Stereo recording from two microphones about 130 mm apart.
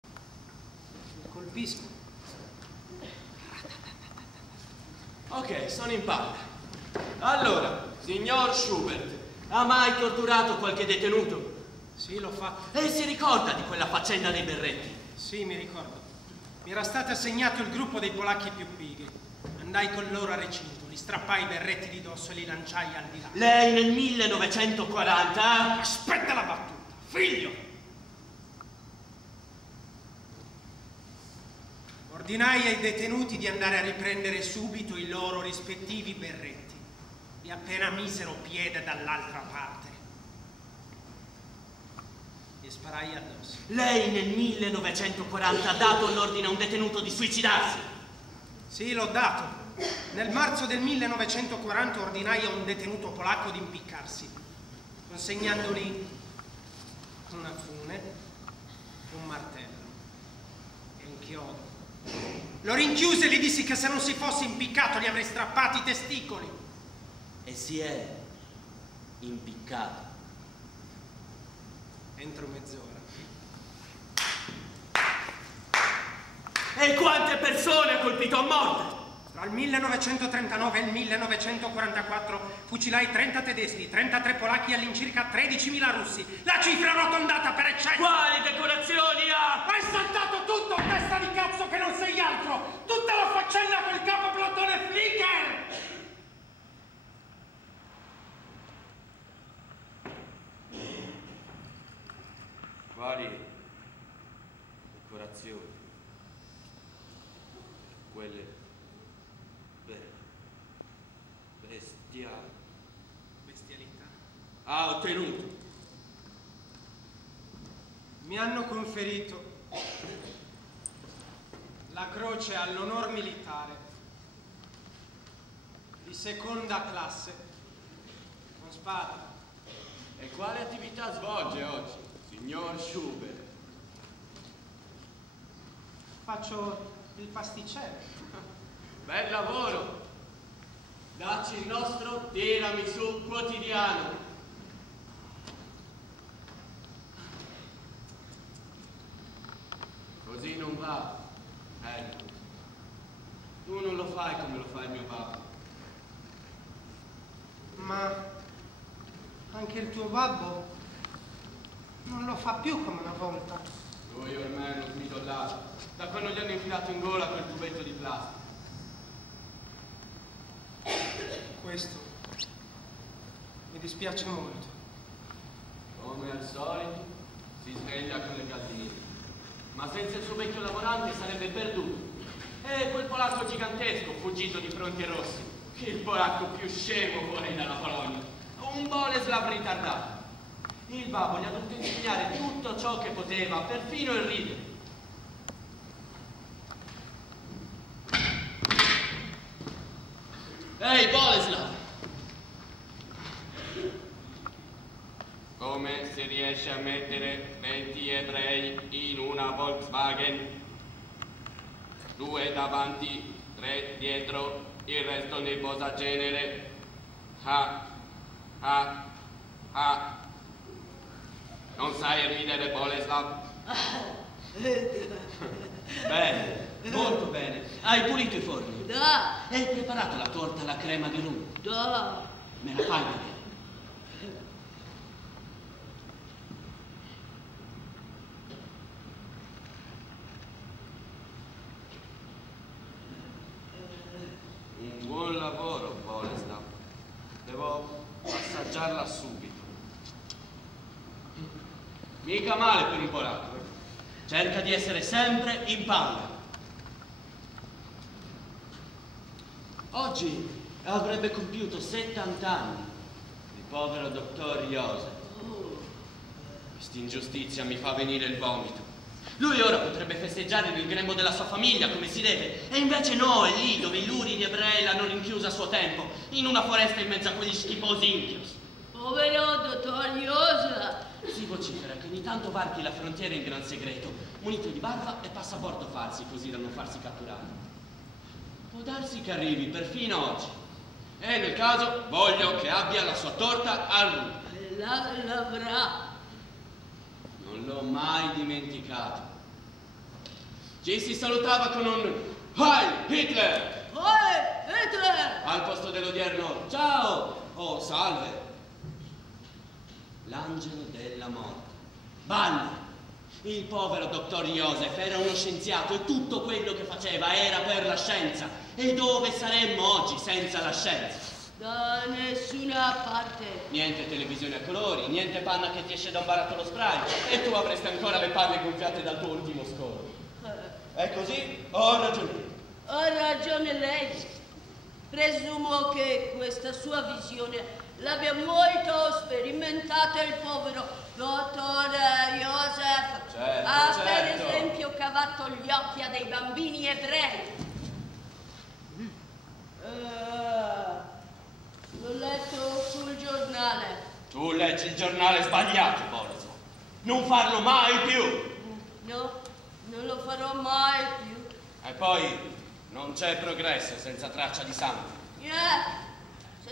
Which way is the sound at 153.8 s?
5° right (ahead or behind).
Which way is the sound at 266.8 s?
Centre (ahead or behind).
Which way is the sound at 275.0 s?
Centre (ahead or behind).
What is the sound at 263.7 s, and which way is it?
A man's voice, centre (ahead or behind).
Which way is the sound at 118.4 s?
15° right (ahead or behind).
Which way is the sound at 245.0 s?
10° left (ahead or behind).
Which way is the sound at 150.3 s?
10° right (ahead or behind).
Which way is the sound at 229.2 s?
5° left (ahead or behind).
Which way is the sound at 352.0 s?
5° right (ahead or behind).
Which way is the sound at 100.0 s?
15° right (ahead or behind).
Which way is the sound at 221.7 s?
5° left (ahead or behind).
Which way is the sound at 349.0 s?
Centre (ahead or behind).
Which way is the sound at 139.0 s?
5° right (ahead or behind).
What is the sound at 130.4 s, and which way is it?
A man's voice, 5° right (ahead or behind).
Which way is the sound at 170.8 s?
10° left (ahead or behind).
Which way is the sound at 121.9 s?
10° right (ahead or behind).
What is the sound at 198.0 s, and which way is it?
Thump, 10° left (ahead or behind).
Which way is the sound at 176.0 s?
5° left (ahead or behind).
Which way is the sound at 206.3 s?
15° left (ahead or behind).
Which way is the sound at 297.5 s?
5° right (ahead or behind).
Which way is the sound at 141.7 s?
5° right (ahead or behind).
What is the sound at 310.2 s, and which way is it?
A man's voice, centre (ahead or behind).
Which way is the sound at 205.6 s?
5° left (ahead or behind).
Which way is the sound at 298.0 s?
5° right (ahead or behind).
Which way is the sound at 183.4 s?
10° left (ahead or behind).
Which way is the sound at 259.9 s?
Centre (ahead or behind).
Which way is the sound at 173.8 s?
10° left (ahead or behind).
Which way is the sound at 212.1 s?
Centre (ahead or behind).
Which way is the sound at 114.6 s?
15° right (ahead or behind).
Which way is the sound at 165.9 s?
Centre (ahead or behind).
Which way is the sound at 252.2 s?
5° left (ahead or behind).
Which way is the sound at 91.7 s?
15° right (ahead or behind).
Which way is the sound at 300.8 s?
Centre (ahead or behind).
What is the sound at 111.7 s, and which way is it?
Air conditioning, 15° right (ahead or behind).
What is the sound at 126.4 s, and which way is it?
A man's voice, 10° right (ahead or behind).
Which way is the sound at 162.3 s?
10° right (ahead or behind).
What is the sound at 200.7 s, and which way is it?
A man's voice, centre (ahead or behind).